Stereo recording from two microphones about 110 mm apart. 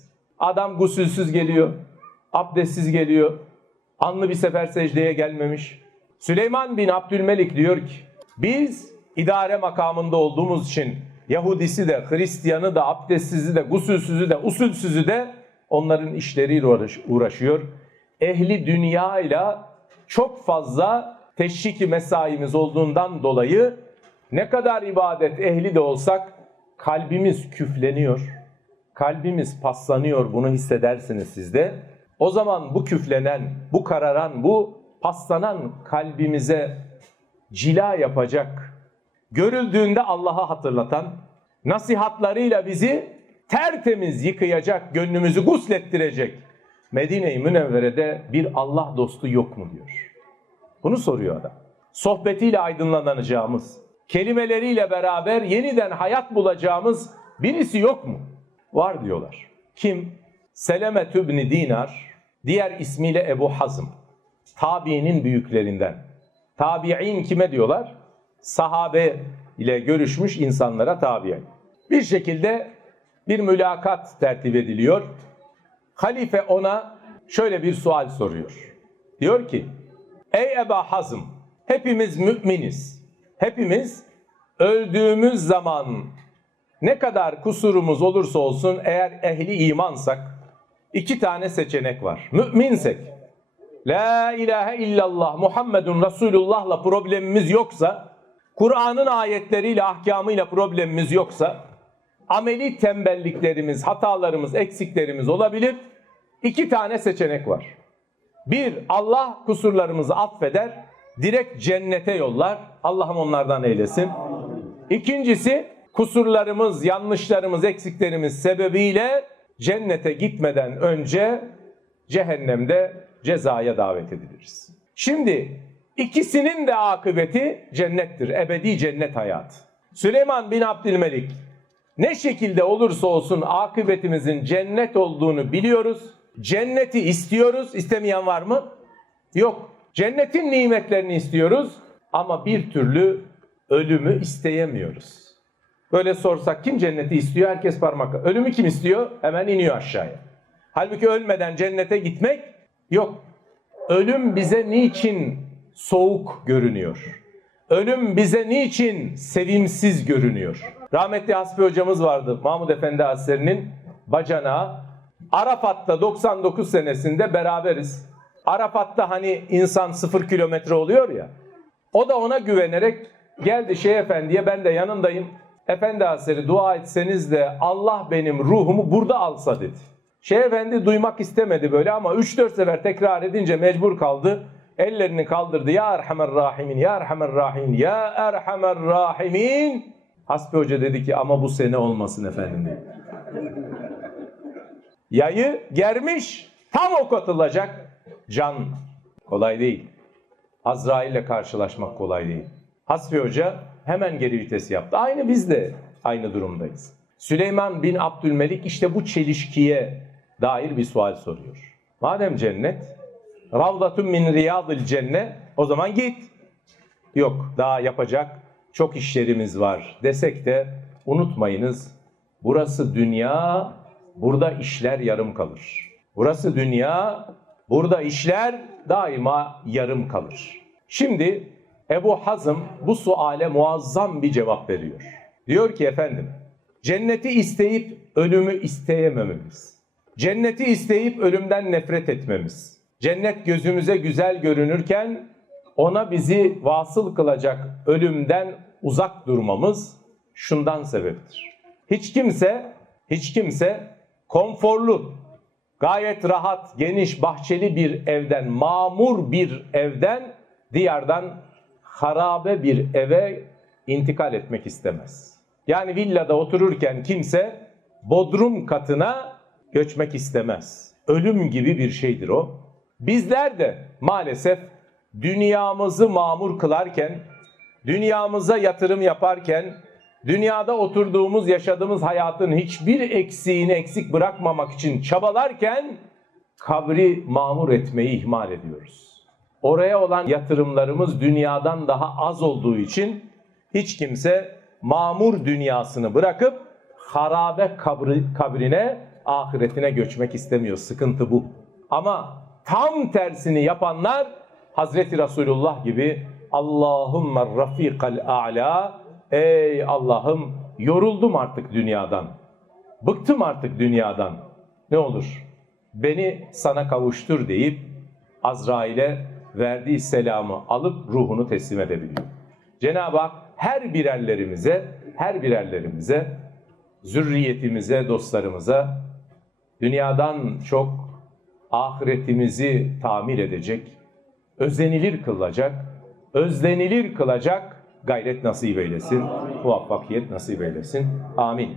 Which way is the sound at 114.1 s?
35° left (ahead or behind).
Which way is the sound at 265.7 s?
55° left (ahead or behind).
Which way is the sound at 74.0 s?
35° left (ahead or behind).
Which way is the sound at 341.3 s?
55° left (ahead or behind).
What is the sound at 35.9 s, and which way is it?
Speech, 50° left (ahead or behind).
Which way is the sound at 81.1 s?
40° left (ahead or behind).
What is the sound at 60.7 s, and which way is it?
A man's voice, 55° left (ahead or behind).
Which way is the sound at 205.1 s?
50° left (ahead or behind).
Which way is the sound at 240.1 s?
55° left (ahead or behind).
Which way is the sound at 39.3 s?
55° left (ahead or behind).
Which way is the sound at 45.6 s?
50° left (ahead or behind).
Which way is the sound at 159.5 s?
40° left (ahead or behind).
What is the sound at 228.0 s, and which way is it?
A man's voice, 70° left (ahead or behind).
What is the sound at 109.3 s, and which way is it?
A man's voice, 45° left (ahead or behind).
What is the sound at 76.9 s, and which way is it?
A man's voice, 35° left (ahead or behind).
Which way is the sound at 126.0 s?
65° left (ahead or behind).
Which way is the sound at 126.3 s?
50° left (ahead or behind).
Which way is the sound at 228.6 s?
35° left (ahead or behind).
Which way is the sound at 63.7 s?
35° left (ahead or behind).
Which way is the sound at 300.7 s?
40° left (ahead or behind).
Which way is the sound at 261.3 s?
35° left (ahead or behind).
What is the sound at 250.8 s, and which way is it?
Speech, 45° left (ahead or behind).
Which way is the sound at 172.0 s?
55° left (ahead or behind).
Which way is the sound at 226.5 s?
55° left (ahead or behind).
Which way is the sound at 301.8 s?
55° left (ahead or behind).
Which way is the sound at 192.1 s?
40° left (ahead or behind).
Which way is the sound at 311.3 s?
45° left (ahead or behind).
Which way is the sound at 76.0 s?
55° left (ahead or behind).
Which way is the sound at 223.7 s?
30° left (ahead or behind).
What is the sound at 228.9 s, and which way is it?
A man's voice, 50° left (ahead or behind).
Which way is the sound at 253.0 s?
55° left (ahead or behind).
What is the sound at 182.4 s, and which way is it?
A man's voice, 50° left (ahead or behind).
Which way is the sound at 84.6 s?
55° left (ahead or behind).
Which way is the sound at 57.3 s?
50° left (ahead or behind).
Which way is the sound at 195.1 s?
55° left (ahead or behind).